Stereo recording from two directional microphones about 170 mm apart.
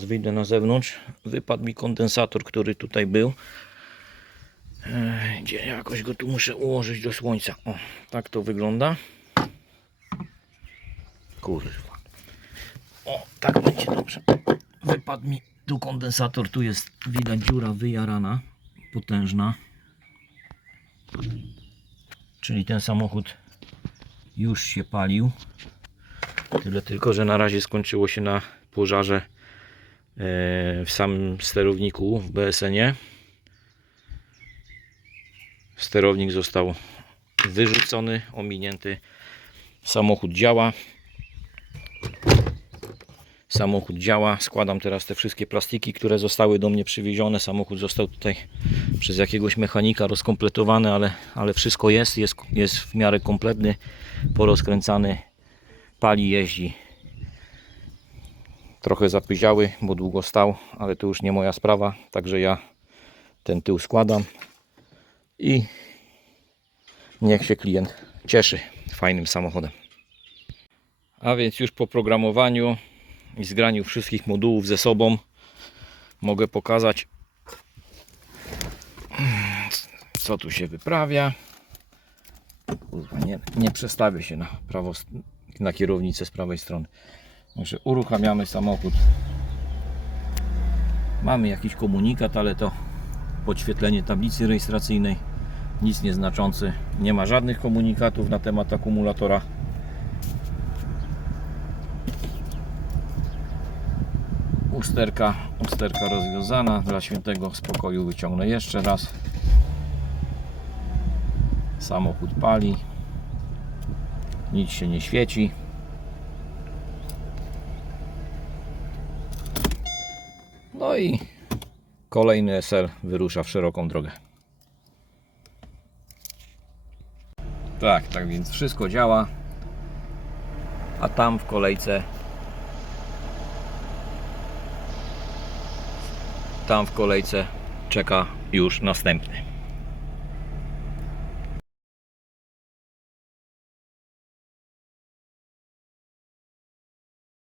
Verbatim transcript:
Wyjdę na zewnątrz. Wypadł mi kondensator, który tutaj był. Gdzie jakoś go tu muszę ułożyć do słońca. O, tak to wygląda. Kurwa. O, tak będzie dobrze. Wypadł mi tu kondensator. Tu jest widać dziura wyjarana. Potężna. Czyli ten samochód już się palił. Tyle tylko, że na razie skończyło się na pożarze w samym sterowniku w B S N-ie. Sterownik został wyrzucony, ominięty. Samochód działa. Samochód działa. Składam teraz te wszystkie plastiki, które zostały do mnie przywiezione. Samochód został tutaj przez jakiegoś mechanika rozkompletowany, ale, ale wszystko jest, jest. Jest w miarę kompletny, porozkręcany. Pali, jeździ. Trochę zapyziały, bo długo stał, ale to już nie moja sprawa. Także ja ten tył składam i niech się klient cieszy fajnym samochodem. A więc już po programowaniu i zgraniu wszystkich modułów ze sobą mogę pokazać, co tu się wyprawia. Nie, nie przestawię się na, prawo, na kierownicę z prawej strony. Także uruchamiamy samochód. Mamy jakiś komunikat, ale to podświetlenie tablicy rejestracyjnej, nic nieznaczący. Nie ma żadnych komunikatów na temat akumulatora. Usterka, usterka rozwiązana. Dla świętego spokoju wyciągnę jeszcze raz. Samochód pali. Nic się nie świeci. No i kolejny S L wyrusza w szeroką drogę. Tak, tak więc wszystko działa. A tam w kolejce Tam w kolejce czeka już następny.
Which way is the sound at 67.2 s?
20° left (ahead or behind).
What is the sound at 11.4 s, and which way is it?
Speech, 15° left (ahead or behind).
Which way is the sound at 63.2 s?
Centre (ahead or behind).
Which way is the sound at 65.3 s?
20° left (ahead or behind).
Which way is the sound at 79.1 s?
20° left (ahead or behind).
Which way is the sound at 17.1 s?
10° left (ahead or behind).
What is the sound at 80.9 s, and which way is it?
Speech, 5° right (ahead or behind).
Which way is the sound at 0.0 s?
20° right (ahead or behind).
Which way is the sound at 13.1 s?
10° left (ahead or behind).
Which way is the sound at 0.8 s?
Centre (ahead or behind).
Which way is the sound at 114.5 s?
5° left (ahead or behind).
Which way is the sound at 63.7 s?
15° left (ahead or behind).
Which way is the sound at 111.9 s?
5° left (ahead or behind).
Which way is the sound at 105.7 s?
Centre (ahead or behind).